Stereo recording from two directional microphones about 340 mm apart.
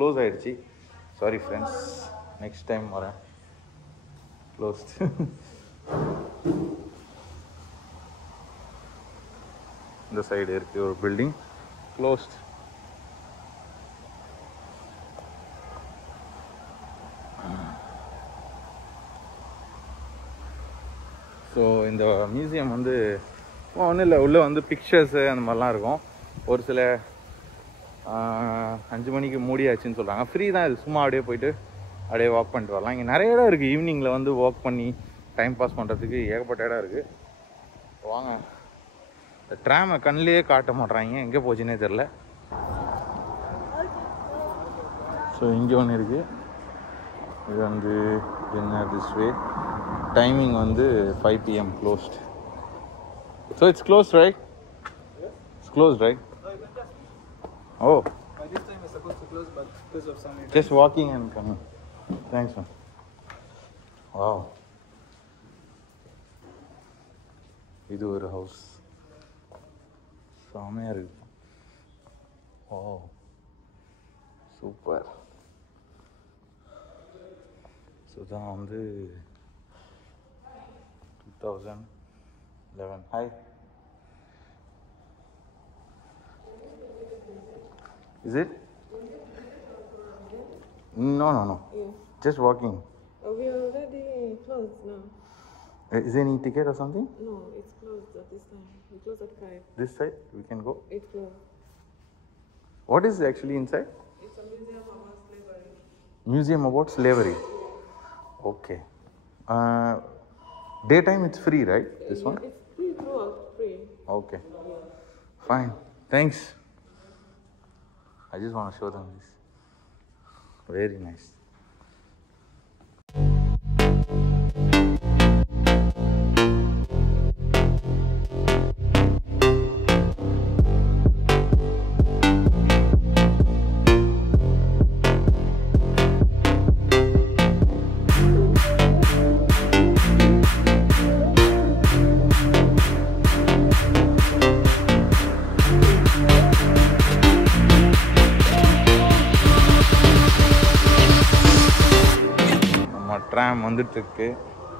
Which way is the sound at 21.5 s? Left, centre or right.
Left.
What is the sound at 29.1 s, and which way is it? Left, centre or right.
Speech, centre.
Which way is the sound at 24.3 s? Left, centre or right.
Centre.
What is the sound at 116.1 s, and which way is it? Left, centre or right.
Speech, centre.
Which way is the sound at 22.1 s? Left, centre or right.
Centre.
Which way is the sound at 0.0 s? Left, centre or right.
Centre.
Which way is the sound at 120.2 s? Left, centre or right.
Centre.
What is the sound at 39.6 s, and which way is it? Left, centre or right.
Speech, left.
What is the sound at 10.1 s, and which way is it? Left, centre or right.
Speech, centre.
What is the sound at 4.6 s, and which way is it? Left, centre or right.
Speech, centre.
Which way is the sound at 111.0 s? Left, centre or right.
Left.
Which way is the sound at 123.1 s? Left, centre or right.
Centre.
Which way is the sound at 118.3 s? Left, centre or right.
Centre.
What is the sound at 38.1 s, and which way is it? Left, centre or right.
Speech, centre.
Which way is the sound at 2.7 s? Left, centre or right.
Centre.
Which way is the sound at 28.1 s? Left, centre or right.
Centre.